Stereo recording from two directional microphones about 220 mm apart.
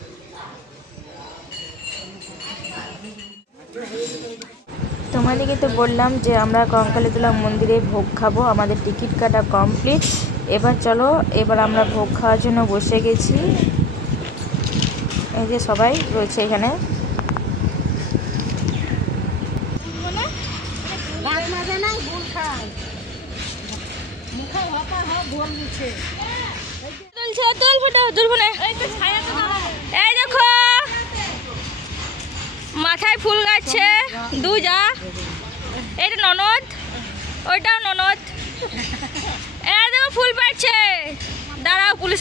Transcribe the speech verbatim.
তোমাদেরকে তো বললাম যে আমরা কঙ্কালীতলা মন্দিরে ভোগ খাবো, আমাদের টিকিট কাটা কমপ্লিট। এবার চলো, এবার আমরা ভোগ খাওয়ার জন্য বসে গেছি। এই যে সবাই রয়েছে এখানে। এই দেখো মাথায় ফুল গাচ্ছে দুজা, এটা ননদ, ওইটাও ননদ। এ দেখো ফুল পাচ্ছে, দাঁড়াও পুলিশ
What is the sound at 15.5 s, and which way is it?
Speech, 15° left (ahead or behind).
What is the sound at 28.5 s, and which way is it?
Speech, 15° left (ahead or behind).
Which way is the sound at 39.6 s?
5° right (ahead or behind).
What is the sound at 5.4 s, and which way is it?
Speech, 10° left (ahead or behind).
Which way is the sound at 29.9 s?
5° right (ahead or behind).